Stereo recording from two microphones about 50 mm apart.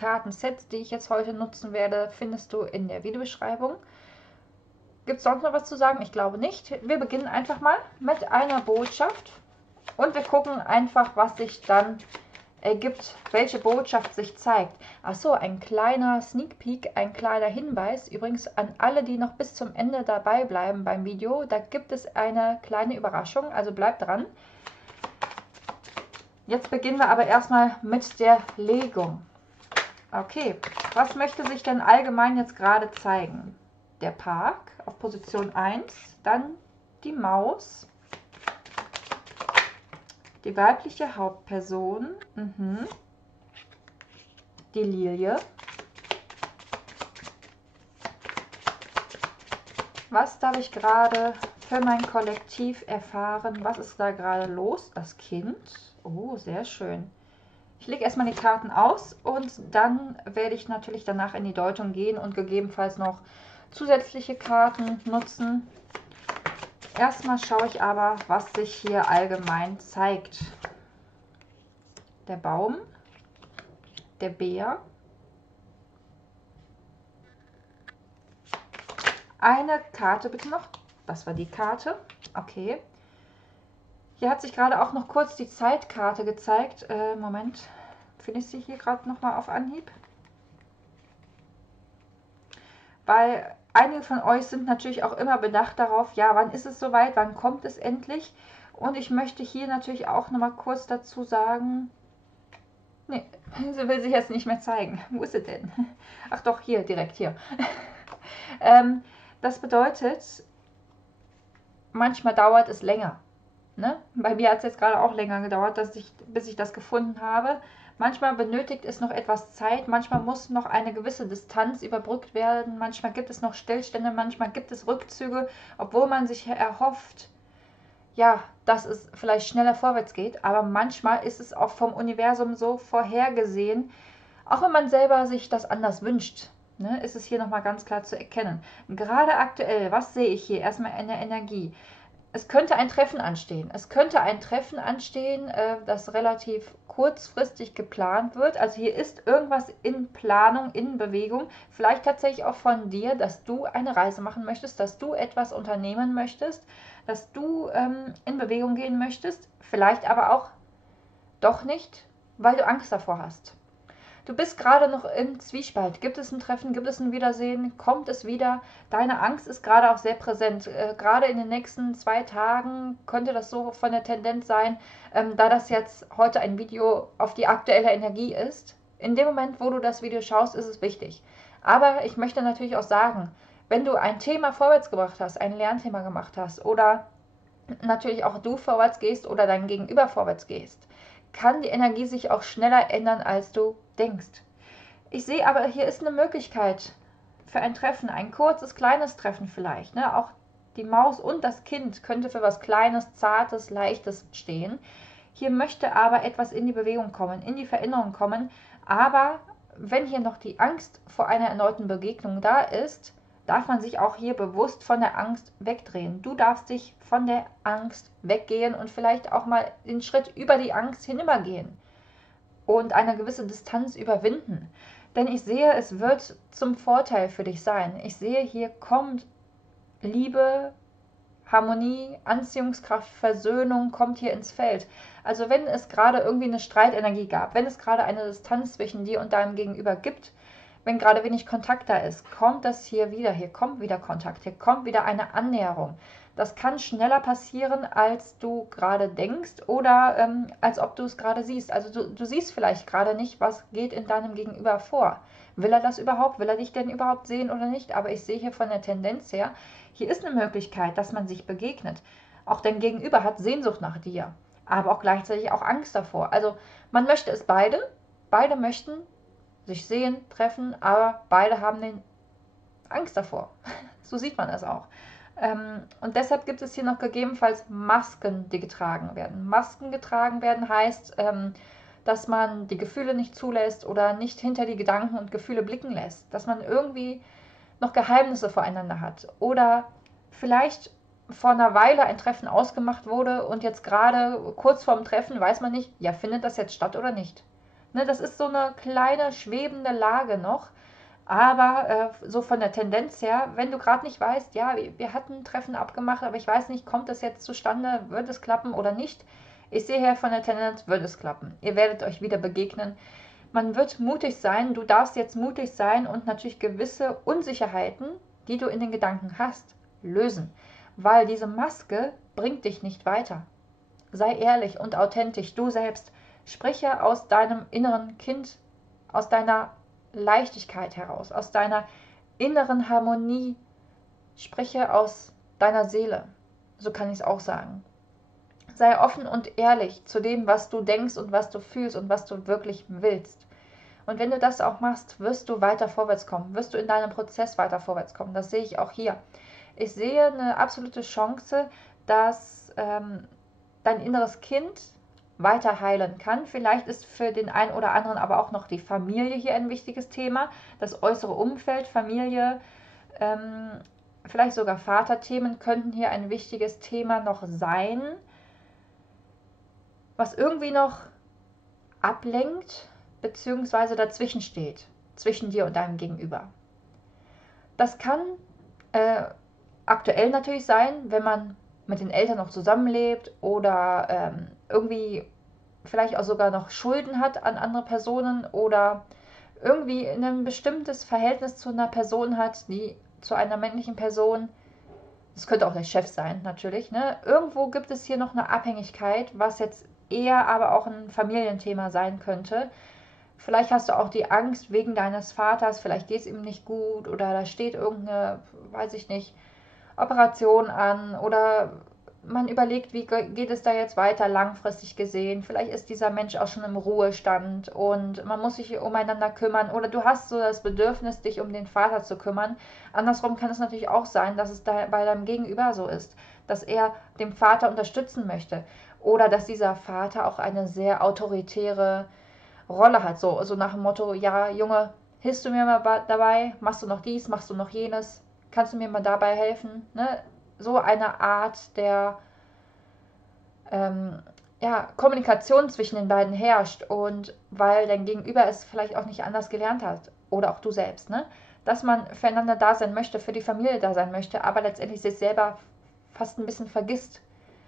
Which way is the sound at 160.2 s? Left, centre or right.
Centre.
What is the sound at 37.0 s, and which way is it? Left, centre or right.
Chopping, left.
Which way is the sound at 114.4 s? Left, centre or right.
Left.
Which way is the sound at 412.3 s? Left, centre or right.
Left.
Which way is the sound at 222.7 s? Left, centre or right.
Centre.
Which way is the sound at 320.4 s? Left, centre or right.
Left.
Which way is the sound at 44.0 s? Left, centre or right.
Left.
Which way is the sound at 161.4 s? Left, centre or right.
Centre.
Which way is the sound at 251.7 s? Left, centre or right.
Left.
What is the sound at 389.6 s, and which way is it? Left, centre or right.
Speech, centre.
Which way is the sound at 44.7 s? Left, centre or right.
Left.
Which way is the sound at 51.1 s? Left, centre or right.
Left.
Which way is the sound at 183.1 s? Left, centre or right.
Left.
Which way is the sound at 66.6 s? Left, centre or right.
Centre.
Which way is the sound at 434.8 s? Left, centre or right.
Left.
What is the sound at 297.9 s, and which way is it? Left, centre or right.
A woman's voice, left.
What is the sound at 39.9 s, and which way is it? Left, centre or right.
Speech, centre.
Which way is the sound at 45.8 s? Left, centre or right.
Centre.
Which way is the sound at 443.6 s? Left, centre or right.
Centre.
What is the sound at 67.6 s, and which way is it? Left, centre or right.
A woman's voice, centre.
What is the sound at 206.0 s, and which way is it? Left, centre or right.
A woman's voice, left.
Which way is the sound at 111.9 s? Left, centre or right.
Centre.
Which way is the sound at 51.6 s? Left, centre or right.
Centre.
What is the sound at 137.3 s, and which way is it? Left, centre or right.
A woman's voice, centre.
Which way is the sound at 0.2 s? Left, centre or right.
Centre.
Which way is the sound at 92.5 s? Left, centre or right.
Centre.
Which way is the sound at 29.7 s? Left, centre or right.
Left.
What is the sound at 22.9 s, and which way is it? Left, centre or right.
Speech, left.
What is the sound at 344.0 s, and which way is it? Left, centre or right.
Speech, centre.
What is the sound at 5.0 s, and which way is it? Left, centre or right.
Speech, left.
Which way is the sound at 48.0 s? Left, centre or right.
Centre.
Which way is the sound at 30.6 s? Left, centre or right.
Left.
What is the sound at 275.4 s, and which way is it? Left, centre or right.
A woman's voice, centre.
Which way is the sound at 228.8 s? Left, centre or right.
Left.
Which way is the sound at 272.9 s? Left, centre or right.
Centre.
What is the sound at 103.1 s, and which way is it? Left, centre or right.
Speech, left.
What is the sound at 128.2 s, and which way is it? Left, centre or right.
A woman's voice, centre.